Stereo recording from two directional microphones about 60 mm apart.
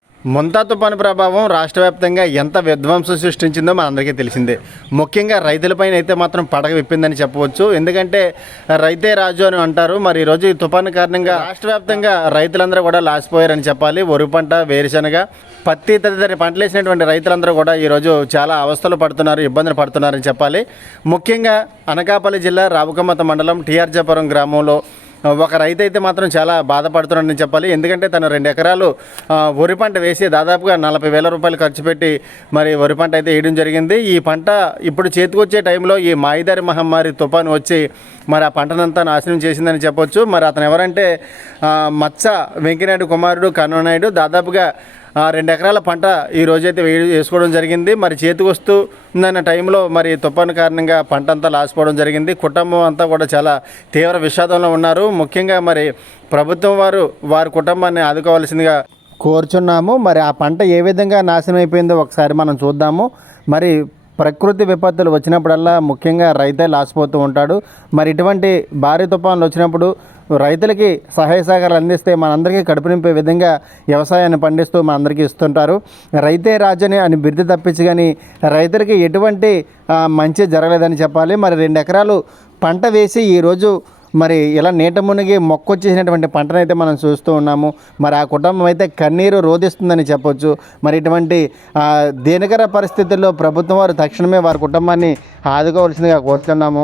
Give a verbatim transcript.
మొంతా తుఫాను ప్రభావం రాష్ట్ర వ్యాప్తంగా ఎంత విధ్వంసం సృష్టించిందో మనందరికీ తెలిసిందే. ముఖ్యంగా రైతులపైన అయితే మాత్రం పడగ విప్పిందని చెప్పవచ్చు. ఎందుకంటే రైతే రాజు అని అంటారు. మరి ఈరోజు ఈ తుఫాను కారణంగా రాష్ట్ర వ్యాప్తంగా రైతులందరూ కూడా లాసిపోయారని చెప్పాలి. వరి పంట, వేరుశనగ, పత్తి తదితర పంటలు వేసినటువంటి రైతులందరూ కూడా ఈరోజు చాలా అవస్థలు పడుతున్నారు, ఇబ్బందులు పడుతున్నారని చెప్పాలి. ముఖ్యంగా అనకాపల్లి జిల్లా రావుకమ్మత మండలం టీఆర్జపురం గ్రామంలో ఒక రైతు అయితే మాత్రం చాలా బాధపడుతున్నాడని చెప్పాలి. ఎందుకంటే తను రెండు ఎకరాలు వరి పంట వేసి దాదాపుగా నలభై వేల రూపాయలు ఖర్చు పెట్టి మరి వరి పంట అయితే వేయడం జరిగింది. ఈ పంట ఇప్పుడు చేతికొచ్చే టైంలో ఈ మాయిదారి మహమ్మారి తుఫాను వచ్చి మరి ఆ పంటనంతా నాశనం చేసిందని చెప్పొచ్చు. మరి అతను ఎవరంటే మత్స వెంకయ్యనాయుడు కుమారుడు కన్ననాయుడు. దాదాపుగా రెండు ఎకరాల పంట ఈ రోజైతే వేసుకోవడం జరిగింది. మరి చేతికి వస్తుందన్న టైంలో మరి తుఫాను కారణంగా పంట అంతా లాసిపోవడం జరిగింది. కుటుంబం అంతా కూడా చాలా తీవ్ర విషాదంలో ఉన్నారు. ముఖ్యంగా మరి ప్రభుత్వం వారు వారి కుటుంబాన్ని ఆదుకోవాల్సిందిగా కోరుచున్నాము. మరి ఆ పంట ఏ విధంగా నాశనం అయిపోయిందో ఒకసారి మనం చూద్దాము. మరి ప్రకృతి విపత్తులు వచ్చినప్పుడల్లా ముఖ్యంగా రైతే లాసిపోతూ ఉంటాడు. మరి ఇటువంటి భారీ తుఫాన్లు వచ్చినప్పుడు రైతులకి సహాయ సహకారాలు అందిస్తే మనందరికీ కడుపు నింపే విధంగా వ్యవసాయాన్ని పండిస్తూ మనందరికీ ఇస్తుంటారు. రైతే రాజని అని బిరుదు తప్పించి కానీ రైతులకి ఎటువంటి మంచి జరగలేదని చెప్పాలి. మరి రెండు ఎకరాలు పంట వేసి ఈరోజు మరి ఇలా నీట మునిగి మొక్కొచ్చేసినటువంటి పంటనైతే మనం చూస్తూ ఉన్నాము. మరి ఆ కుటుంబం అయితే కన్నీరు రోధిస్తుందని చెప్పొచ్చు. మరి ఇటువంటి దీనకర పరిస్థితుల్లో ప్రభుత్వం వారు తక్షణమే వారి కుటుంబాన్ని ఆదుకోవాల్సిందిగా కోరుతున్నాము.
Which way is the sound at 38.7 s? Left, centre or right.
Left.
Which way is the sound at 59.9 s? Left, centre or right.
Right.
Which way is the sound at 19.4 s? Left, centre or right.
Left.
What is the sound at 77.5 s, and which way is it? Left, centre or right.
Speech, right.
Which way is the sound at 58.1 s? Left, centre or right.
Left.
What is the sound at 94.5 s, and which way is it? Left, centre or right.
Speech, centre.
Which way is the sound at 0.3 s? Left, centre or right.
Centre.